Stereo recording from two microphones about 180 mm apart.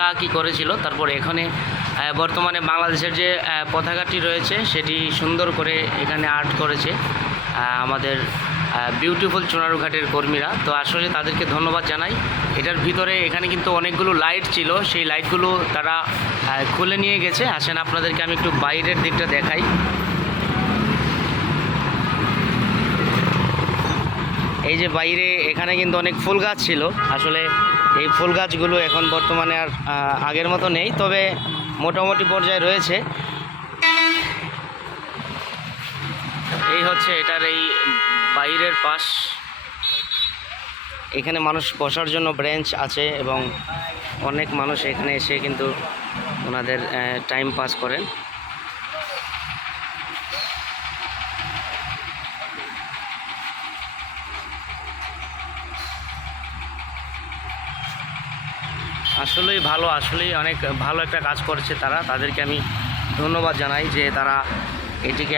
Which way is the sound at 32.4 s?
Centre (ahead or behind).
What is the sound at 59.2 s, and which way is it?
Speech, 5° left (ahead or behind).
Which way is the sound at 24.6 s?
Centre (ahead or behind).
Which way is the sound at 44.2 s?
15° left (ahead or behind).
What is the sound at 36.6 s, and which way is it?
Speech, centre (ahead or behind).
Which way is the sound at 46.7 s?
10° left (ahead or behind).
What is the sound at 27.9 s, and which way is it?
Speech, centre (ahead or behind).